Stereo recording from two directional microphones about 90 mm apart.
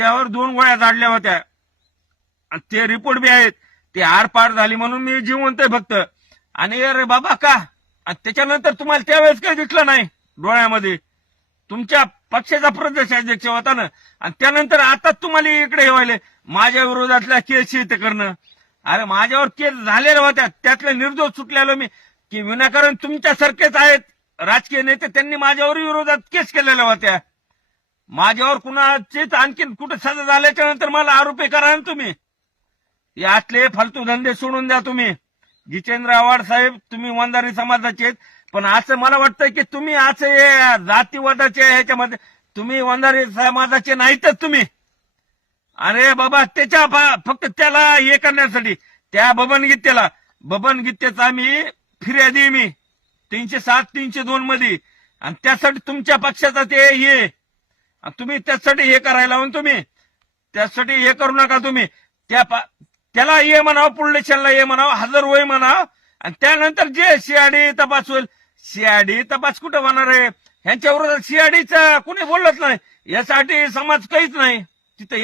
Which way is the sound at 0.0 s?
20° left (ahead or behind).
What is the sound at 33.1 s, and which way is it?
A man's voice, 20° left (ahead or behind).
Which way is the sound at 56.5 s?
10° left (ahead or behind).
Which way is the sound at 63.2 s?
15° left (ahead or behind).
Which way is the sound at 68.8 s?
25° left (ahead or behind).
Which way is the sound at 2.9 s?
10° left (ahead or behind).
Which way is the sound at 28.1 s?
20° left (ahead or behind).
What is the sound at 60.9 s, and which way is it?
A man's voice, 15° left (ahead or behind).